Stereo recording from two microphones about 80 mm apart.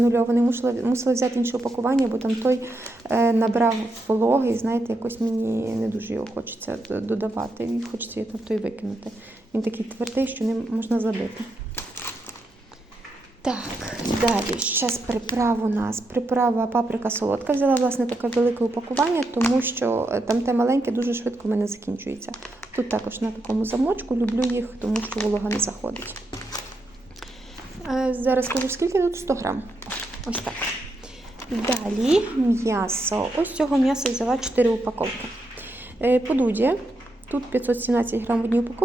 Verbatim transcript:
Вони мусили, мусили взяти інше упакування, бо там той е, набрав вологи, і знаєте, якось мені не дуже його хочеться додавати, і хочеться його той викинути. Він такий твердий, що ним можна забити. Так, далі, зараз приправ у нас. Приправа паприка солодка. Взяла, власне, таке велике упакування, тому що там те маленьке дуже швидко в мене закінчується. Тут також на такому замочку, люблю їх, тому що волога не заходить. Зараз скажу, скільки тут? сто грам. Ось так. Далі м'ясо. Ось цього м'яса взяла чотири упаковки. По дуді. Тут п'ятсот сімнадцять грам в одній упаковці.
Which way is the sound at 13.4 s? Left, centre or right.
Centre.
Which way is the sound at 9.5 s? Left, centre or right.
Right.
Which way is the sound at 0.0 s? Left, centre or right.
Right.